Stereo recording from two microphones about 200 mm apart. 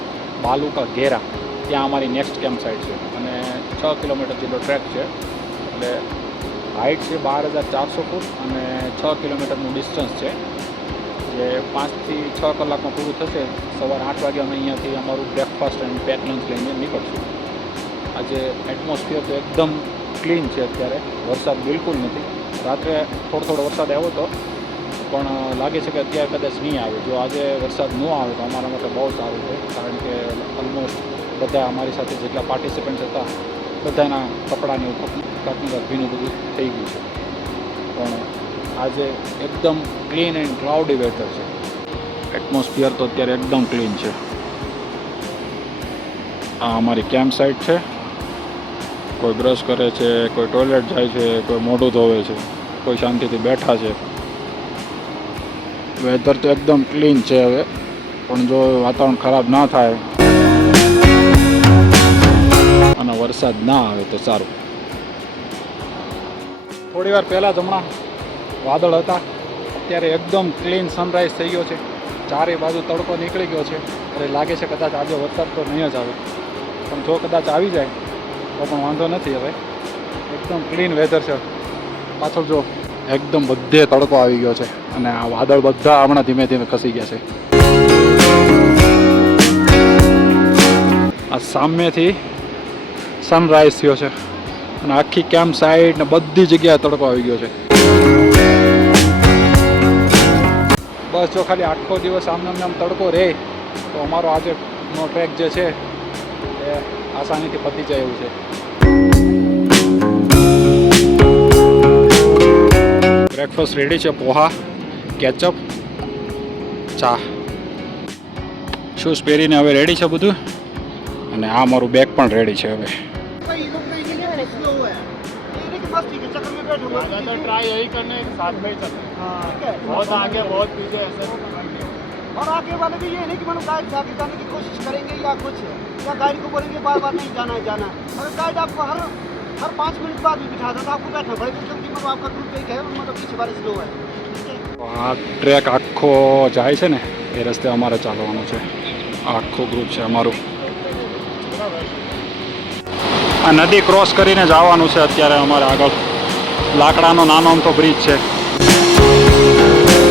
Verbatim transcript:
ભાલુકા ઘેરા, ત્યાં અમારી નેક્સ્ટ કેમ્પ સાઇટ છે અને છ કિલોમીટર જેટલો ટ્રેક છે. એટલે હાઇટ છે બાર હજાર ચારસો ફૂટ અને છ કિલોમીટરનું ડિસ્ટન્સ છે, જે પાંચથી છ કલાકમાં પૂરું થશે. સવારે આઠ વાગે અમે અહીંયાથી અમારું બ્રેકફાસ્ટ અને પેક લંચ લઈને નીકળશું. આજે એટમોસ્ફિયર તો એકદમ ક્લીન છે. અત્યારે વરસાદ બિલકુલ નથી. રાત્રે થોડો થોડો વરસાદ આવ્યો હતો, પણ લાગે છે કે અત્યારે કદાચ નહીં આવે. જો આજે વરસાદ ન આવે તો અમારા માટે બહુ સારું છે, કારણ કે ઓલમોસ્ટ બધા અમારી સાથે જેટલા પાર્ટિસિપન્ટ હતા બધાના કપડાની કાપની ભીનું બધું થઈ ગયું છે. પણ આજે એકદમ ક્લીન એન્ડ ક્લાઉડી વેધર છે. એટમોસ્ફિયર તો અત્યારે એકદમ ક્લીન છે. આ અમારી કેમ્પ સાઇટ છે. કોઈ બ્રશ કરે છે, કોઈ ટોયલેટ જાય છે, કોઈ મોઢું ધોવે છે, કોઈ શાંતિથી બેઠા છે. વેધર તો એકદમ ક્લીન છે હવે, પણ જો વાતાવરણ ખરાબ ના થાય અને વરસાદ ના આવે તો સારું. થોડી વાર પહેલાં જ હમણાં વાદળ હતા, અત્યારે એકદમ ક્લીન સનરાઈઝ થઈ ગયો છે. ચારે બાજુ તડકો નીકળી ગયો છે. એટલે લાગે છે કદાચ આજે વરસાદ તો નહીં જ આવે, પણ જો કદાચ આવી જાય તો પણ વાંધો નથી. હવે એકદમ ક્લીન વેધર છે. પાછળ જો એકદમ બધે તડકો આવી ગયો છે અને આ વાદળ બધા હમણાં ધીમે ધીમે ખસી ગયા છે. આ સામેથી સનરાઈઝ થયો છે અને આખી કેમ્પ સાઇટ ને બધી જગ્યાએ તડકો આવી ગયો છે. બસ જો ખાલી આખો દિવસ આમને આમ તડકો રહે તો અમારો આજેનો ટ્રેક જે છે એ આસાનીથી પતી જાય એવું છે. બ્રેકફાસ્ટ રેડી છે. પોહા, કેચઅપ, ચા. શૂઝ પહેરીને હવે રેડી છે બધું, અને આ મારું બેગ પણ રેડી છે હવે. ट्राई यही करने साथ में ही चलते हैं. बहुत आगे बहुत पीछे ऐसे, और आगे वाले भी ये नहीं कि मतलब गाइड आगे जाने की कोशिश करेंगे या कुछ, या गाइड को बोलेंगे बार बार नहीं जाना है जाना है. अगर गाइड आपको हर हर पाँच मिनट बाद भी बिठा दो तो आपको बैठना पड़ेगा, क्योंकि मतलब आपका ग्रुप एक है मतलब पीछे वाले स्लो है. આ ટ્રેક આખો જાય છે ને એ રસ્તે અમારે ચાલવાનું છે. આખો ગ્રુપ છે અમારું. આ નદી ક્રોસ કરીને જવાનું છે અત્યારે અમારે આગળ. લાકડાનો નાનો અમથો બ્રિજ છે.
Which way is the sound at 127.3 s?
25° left (ahead or behind).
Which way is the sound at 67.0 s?
5° left (ahead or behind).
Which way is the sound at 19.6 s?
Centre (ahead or behind).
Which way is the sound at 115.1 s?
5° left (ahead or behind).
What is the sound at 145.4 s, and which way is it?
Speech, centre (ahead or behind).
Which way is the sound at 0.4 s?
5° right (ahead or behind).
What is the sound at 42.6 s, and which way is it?
Speech, 5° right (ahead or behind).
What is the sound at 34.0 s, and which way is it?
Speech, 5° right (ahead or behind).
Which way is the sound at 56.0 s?
Centre (ahead or behind).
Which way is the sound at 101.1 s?
Centre (ahead or behind).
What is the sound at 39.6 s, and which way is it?
Speech, 5° right (ahead or behind).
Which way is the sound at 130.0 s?
15° left (ahead or behind).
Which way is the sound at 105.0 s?
5° right (ahead or behind).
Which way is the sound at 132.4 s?
5° right (ahead or behind).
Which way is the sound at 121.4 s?
Centre (ahead or behind).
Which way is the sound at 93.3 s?
5° right (ahead or behind).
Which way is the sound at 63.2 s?
35° right (ahead or behind).